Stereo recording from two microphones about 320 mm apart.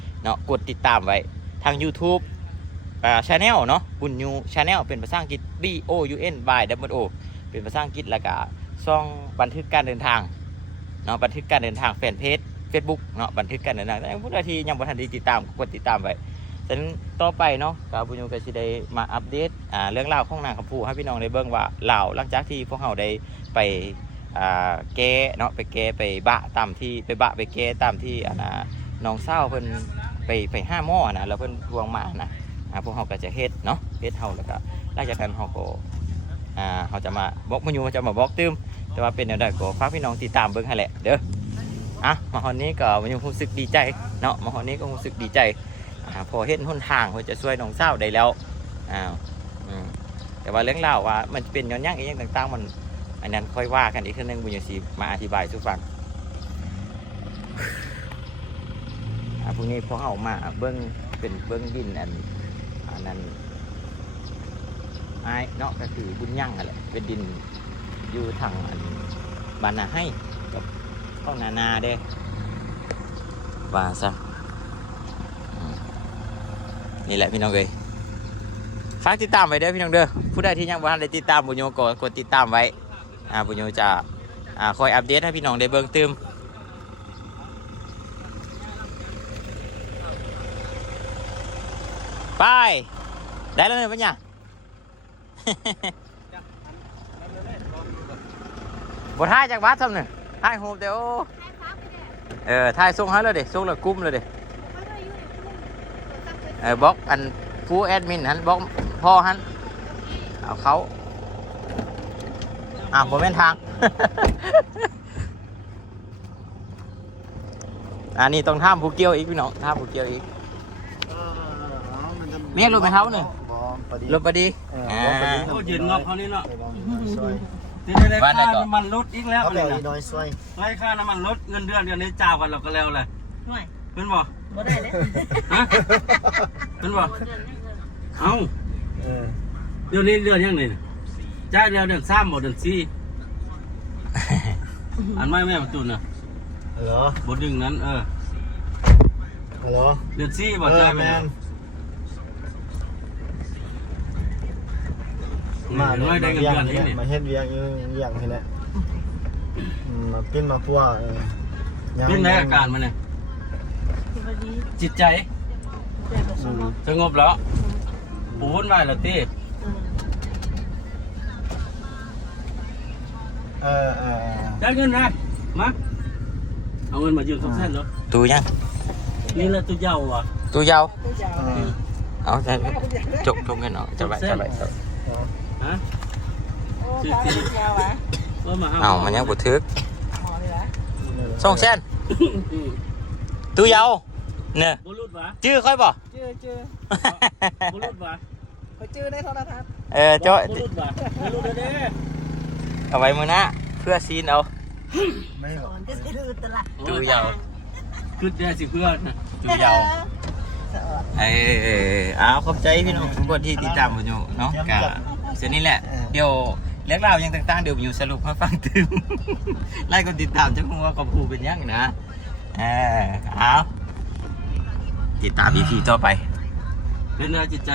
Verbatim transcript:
เนาะกดติดตามไว้ทาง YouTube อ่า Channel เนาะบุญยู Channel เป็นภาษาอังกฤษ B O U N by W O เป็นภาษาอังกฤษแล้วก็ช่องบันทึกการเดินทางเนาะบันทึกการเดินทางแฟนเพจ Facebook เนาะบันทึกการเดินทางแต่ผู้ใดที่ยังบ่ทันได้ติดตามกดติดตามไว้ฉะนั้นต่อไปเนาะก็บุญยูก็สิได้มาอัปเดตอ่าเรื่องราวของนางคำพูให้พี่น้องได้เบิ่งว่าลาวหลังจากที่พวกเฮาได้ไปอ่าแก้เนาะไปแก้ไปบะตามที่ไปบะไปแก้ตามที่อ่าน้องเศร้าเพิ่นไปไปห้าหม้อนะแล้วเพิ่นทวงมานะอ่าพวกเฮาก็จะเฮ็ดเนาะเฮ็ดเฮาแล้วก็หลังจากนั้นเฮาก็อ่าเฮาจะมาบอกบุญยูจะมาบอกตื้มแต่ว่าเป็นแนวใดก็ฝากพี่น้องติดตามเบิ่งให้แหละเด้ออ่ะมาฮอดนี้ก็บุญยูรู้สึกดีใจเนาะมาฮอดนี้ก็รู้สึกดีใจอ่าพอเห็นหนทางเพื่อจะช่วยน้องเศร้าได้แล้วอ้าวอืมแต่ว่าเรื่องเล่าว่ามันเป็นย้อนยั่งอีกอย่างต่างๆมันอันนั้นค่อยว่ากันอีกทีนึงบุญยศรีมาอธิบายสู่ฟังอ่าพวกนี้พอเอามาเบิ้งเป็นเบิ้งดินอันอันนั้นไอ้เนาะก็คือบุญยั่งอะไรเป็นดินอยู่ทางอันบานนาให้กับข้องนานาเด้ว่าซะนี่แหละพี่น้องเลยฝากติดตามไว้เด้อพี่น้องเด้อผู้ใดที่ยังบ่ทันได้ติดตามบุญโยก็กดติดตามไว้อ่าบุญโยจะอ่าคอยอัปเดตให้พี่น้องได้เบิ่งเติมไปได้แล้วเนี่ยปัญญาบ่ถ่ายจากวัดซ้ำเนี่ยถ่ายโฮมเดี๋ยวเออถ่ายส่งให้เลยดิส่งแล้วกุ้มเลยดิเออบล็อกอันผู้แอดมินฮันบล็อกพ่อฮันเอาเขาอ่าผมเป็นทาง อันนี้ต้องท่ามผู้เกี่ยวอีกพี่น้องท่ามผู้เกี่ยวอีกเมียรถไปเท้าหนึ่งรถปดีอ่าเขายืนงอบเขานี่เนาะที่ได้ค่าน้ำมันลดอีกแล้วเลยนะได้ค่าน้ำมันลดเงินเดือนเดือนนี้จ่ายกันเราก็แล้วเลยเป็นบ่บ่ได้เลยฮะเป็นบ่เอ้าเดี๋ยวนี้เดือนยังไงจ่ายเดือนเดือนสามบ่เดือนสี่อันไม่แม่ประตูน่ะเหรอบดึงนั้นเออเหรอเดือนสี่บ่จ่ายแมนมาไม่ได้เงินเดือนนี่มาเฮ็ดเวียงอย่างนี้แหละมาปิ้นมาพัวปิ้นในอาการมันเนี่ยจิตใจสงบแล้วปูวุ่นวายแล้วตีเออเออได้เงินนะมาเอาเงินมายืมทุกเส้นเหรอตู้ยังนี่แหละตู้เยาว่ะตู้เยาเอาใช่จกจกเงินเอาจะไปจะไปฮะซื้อตีเอามันยังปวดทึกสองเส้นตู้เยาเนี่ยชื่อค่อยบ่ชื่อชื่อบุรุษวะเขาชื่อได้โทรทัศน์เออเจ้าบุรุษวะบุรุษเด้อเอาไว้มือนะเพื่อซีนเอาไม่หรอกตู้เยาคือเดี๋ยวสิเพื่อนตู้เยาเออเอาขอบใจพี่น้องทุกคนที่ติดตามผมอยู่เนาะกะเสร็จนี่แหละเดี๋ยวเรื่องราวยังต่างๆเดี๋ยวอยู่สรุปให้ฟังถึงไล่คนติดตามจะคงว่ากับผู้เป็นยังนะเออเอาติดตาม อี พี ต่อไปเป็นอะไรจิตใจ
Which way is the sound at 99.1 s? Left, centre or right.
Centre.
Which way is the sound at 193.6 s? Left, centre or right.
Centre.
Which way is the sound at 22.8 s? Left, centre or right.
Centre.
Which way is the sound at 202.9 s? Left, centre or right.
Centre.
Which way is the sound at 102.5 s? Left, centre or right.
Centre.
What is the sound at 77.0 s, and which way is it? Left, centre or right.
Speech, centre.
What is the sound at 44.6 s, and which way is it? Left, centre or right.
Speech, centre.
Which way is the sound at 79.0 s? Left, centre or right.
Centre.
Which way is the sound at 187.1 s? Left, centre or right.
Left.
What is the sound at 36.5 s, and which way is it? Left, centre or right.
Speech, centre.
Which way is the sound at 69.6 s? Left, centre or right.
Centre.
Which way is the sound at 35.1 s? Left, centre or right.
Centre.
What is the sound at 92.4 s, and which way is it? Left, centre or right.
Speech, centre.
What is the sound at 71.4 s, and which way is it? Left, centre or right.
Speech, centre.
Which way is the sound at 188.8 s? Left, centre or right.
Centre.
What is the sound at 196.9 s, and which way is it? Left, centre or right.
Speech, centre.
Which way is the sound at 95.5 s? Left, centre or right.
Centre.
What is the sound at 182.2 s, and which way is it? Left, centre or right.
Speech, centre.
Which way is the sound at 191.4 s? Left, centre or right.
Centre.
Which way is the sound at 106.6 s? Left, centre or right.
Centre.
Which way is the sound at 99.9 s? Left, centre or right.
Centre.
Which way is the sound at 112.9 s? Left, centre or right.
Centre.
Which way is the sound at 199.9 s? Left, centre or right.
Centre.